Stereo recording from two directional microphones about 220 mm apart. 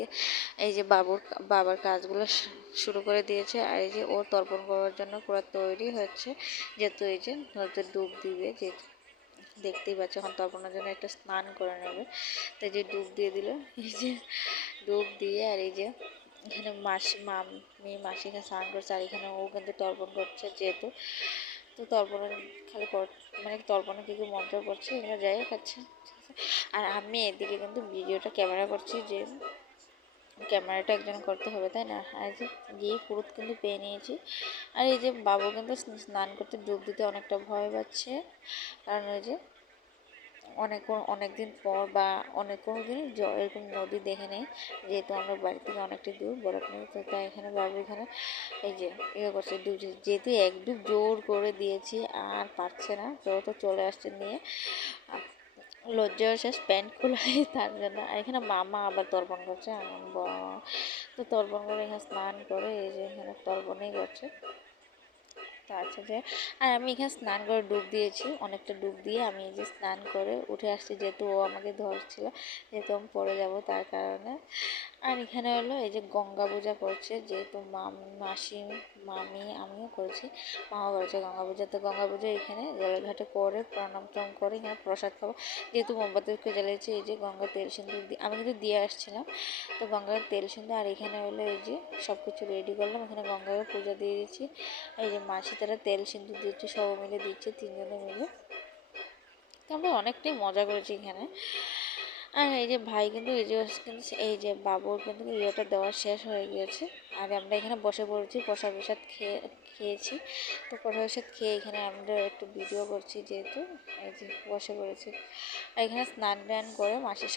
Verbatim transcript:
এই যে বাবুর বাবার কাজগুলো শুরু করে দিয়েছে, আর এই যে ও তর্পণ করার জন্য পুরো তৈরি হচ্ছে, যেহেতু এই যে নদীতে ডুব দিবে, যে দেখতেই পাচ্ছ এখন তর্পণের জন্য একটা স্নান করে নেবে, তো যে ডুব দিয়ে দিল, এই যে ডুব দিয়ে আর এই যে এখানে মাসি মামি মাসি এখানে স্নান করছে, আর এখানে ও কিন্তু তর্পণ করছে, যেহেতু তো তর্পণের খালি মানে তর্পণে কী কী মন্ত্র করছে এগুলো যাই হোক আছে। আর আমি এদিকে কিন্তু ভিডিওটা ক্যামেরা করছি, যে ক্যামেরাটা একজন করতে হবে তাই না। আর যে গিয়ে পুরুত কিন্তু পেয়ে নিয়েছি, আর এই যে বাবু কিন্তু স্নান করতে ডুব দিতে অনেকটা ভয় পাচ্ছে, কারণ ওই যে অনেক অনেক দিন পর বা অনেক কোনো দিন এরকম নদী দেখে নেই, যেহেতু আমরা বাড়ি থেকে অনেকটা দূর বরফ নেই, তো তাই এখানে বাবু এখানে এই যে ইয়ে করছে ডুব, যেহেতু এক ডুব জোর করে দিয়েছি আর পারছে না, তো তো চলে আসছে নিয়ে, লজ্জার শেষ প্যান্ট খোলাই তার জন্য। আর এখানে মামা আবার তর্পণ করছে, তো তর্পণ করে এখানে স্নান করে এই যে এখানে তর্পণই করছে। আচ্ছা যে আর আমি এখানে স্নান করে ডুব দিয়েছি, অনেকটা ডুব দিয়ে আমি এই যে স্নান করে উঠে আসছি, যেহেতু ও আমাকে ধরছিল, যেহেতু আমি পড়ে যাব তার কারণে। আর এখানে হলো এই যে গঙ্গা পূজা করছে, যেহেতু মাসি মামি আমিও করেছি, মাও করেছে গঙ্গা পূজা, তো গঙ্গা পূজা এখানে জলঘাটে করে প্রণাম টম করে এখানে প্রসাদ খাবো, যেহেতু মোমবাতিকে জ্বালিয়েছে এই যে গঙ্গা তেল সিন্দুর দিয়ে আমি কিন্তু দিয়ে আসছিলাম, তো গঙ্গার তেল সিন্দুর। আর এখানে হলো এই যে সব কিছু রেডি করলাম, এখানে গঙ্গাকে পূজা দিয়ে দিচ্ছি, এই যে মাসি তারা তেল সিন্দুর দিচ্ছে, সব মিলে দিচ্ছে তিনজনে মিলে, তো আমরা অনেকটাই মজা করেছি এখানে। আর এই যে ভাই কিন্তু এই যে কিন্তু এই যে বাবুর কিন্তু ইয়েটা দেওয়া শেষ হয়ে গিয়েছে, আর আমরা এখানে বসে পড়েছি প্রসাদ প্রসাদ খেয়ে খেয়েছি তো প্রসাদ প্রসাদ খেয়ে এখানে আমরা একটু ভিডিও করছি, যেহেতু এই যে বসে পড়েছি। আর এখানে স্নান টান করে মাসির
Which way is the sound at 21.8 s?
25° left (ahead or behind).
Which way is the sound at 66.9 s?
25° left (ahead or behind).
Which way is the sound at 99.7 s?
20° left (ahead or behind).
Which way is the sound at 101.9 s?
40° left (ahead or behind).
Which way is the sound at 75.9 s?
20° left (ahead or behind).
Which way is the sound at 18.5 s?
35° left (ahead or behind).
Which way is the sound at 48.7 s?
35° left (ahead or behind).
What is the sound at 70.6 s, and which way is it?
Speech, 20° left (ahead or behind).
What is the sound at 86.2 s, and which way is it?
Speech, 40° left (ahead or behind).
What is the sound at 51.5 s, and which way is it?
Speech, 35° left (ahead or behind).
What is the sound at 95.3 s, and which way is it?
A woman's voice, 25° left (ahead or behind).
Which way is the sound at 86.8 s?
20° left (ahead or behind).